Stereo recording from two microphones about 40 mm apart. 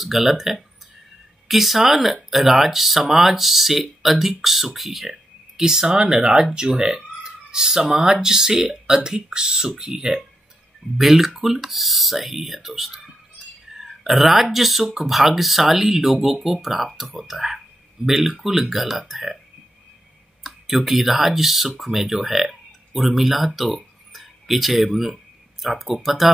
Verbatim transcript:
गलत है। किसान राज समाज से अधिक सुखी है। किसान राज जो है समाज से अधिक सुखी है, बिल्कुल सही है दोस्तों। राज्य सुख भाग्यशाली लोगों को प्राप्त होता है, बिल्कुल गलत है, क्योंकि राज सुख में जो है उर्मिला तो पीछे आपको पता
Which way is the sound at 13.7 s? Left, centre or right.
Centre.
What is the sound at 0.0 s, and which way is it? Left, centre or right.
Speech, centre.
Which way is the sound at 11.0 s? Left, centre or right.
Centre.